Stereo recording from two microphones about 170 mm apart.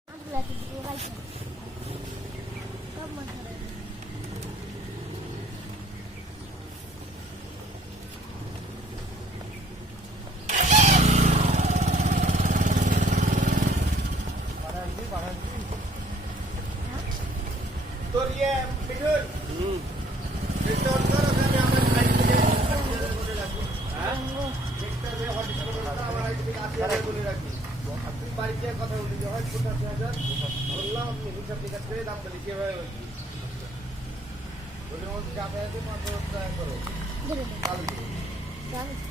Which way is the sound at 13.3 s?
50° right (ahead or behind).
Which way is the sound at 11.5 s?
40° right (ahead or behind).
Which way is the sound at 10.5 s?
45° right (ahead or behind).